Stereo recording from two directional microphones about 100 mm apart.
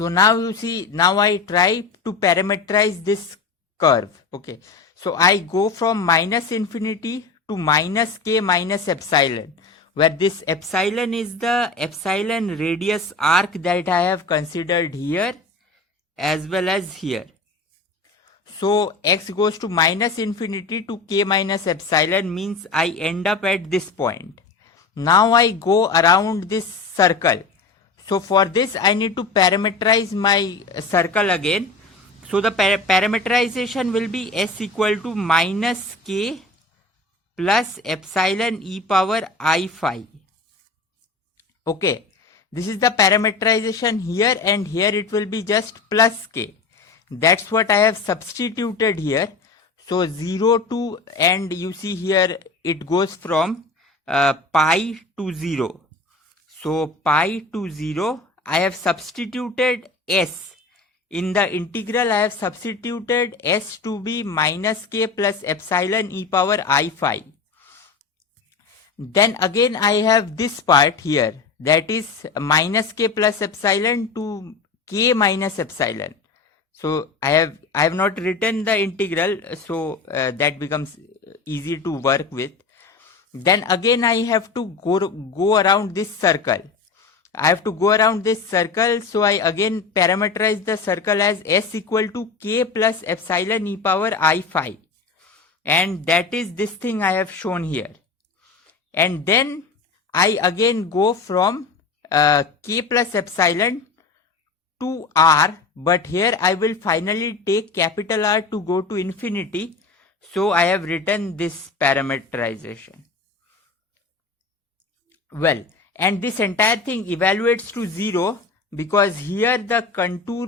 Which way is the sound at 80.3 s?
30° left (ahead or behind).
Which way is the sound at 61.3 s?
15° left (ahead or behind).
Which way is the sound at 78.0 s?
20° left (ahead or behind).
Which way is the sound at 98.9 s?
25° left (ahead or behind).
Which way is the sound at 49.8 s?
45° left (ahead or behind).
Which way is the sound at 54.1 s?
5° left (ahead or behind).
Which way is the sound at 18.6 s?
45° left (ahead or behind).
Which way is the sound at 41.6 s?
30° left (ahead or behind).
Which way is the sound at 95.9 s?
10° left (ahead or behind).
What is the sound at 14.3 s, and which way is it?
Speech, 40° left (ahead or behind).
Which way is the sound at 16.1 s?
Centre (ahead or behind).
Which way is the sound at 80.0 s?
30° left (ahead or behind).